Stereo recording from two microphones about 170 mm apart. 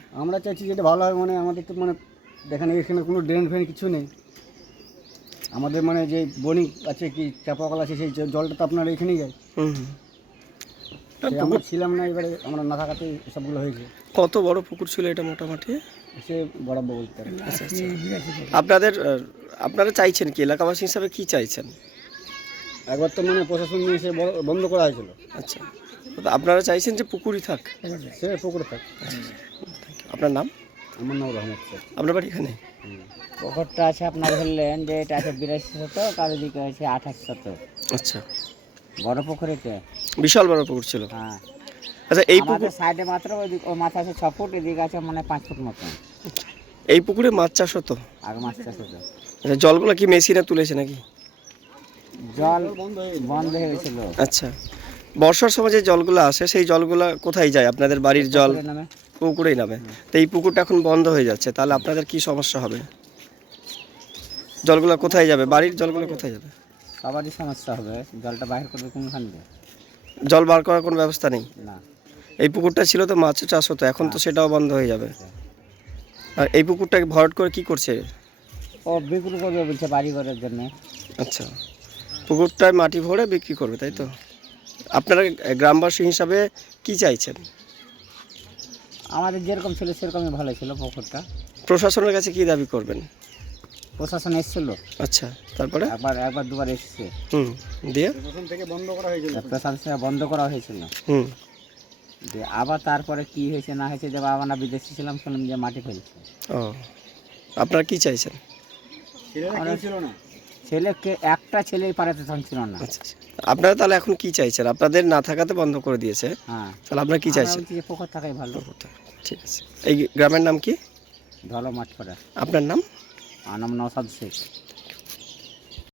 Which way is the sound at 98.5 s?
50° right (ahead or behind).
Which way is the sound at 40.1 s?
Centre (ahead or behind).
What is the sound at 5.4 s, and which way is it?
Speech, 30° left (ahead or behind).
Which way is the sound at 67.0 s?
20° left (ahead or behind).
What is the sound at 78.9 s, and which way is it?
Speech, 45° left (ahead or behind).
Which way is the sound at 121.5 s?
40° left (ahead or behind).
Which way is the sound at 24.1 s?
50° left (ahead or behind).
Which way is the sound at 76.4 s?
5° left (ahead or behind).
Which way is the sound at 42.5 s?
35° left (ahead or behind).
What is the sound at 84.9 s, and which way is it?
Speech, centre (ahead or behind).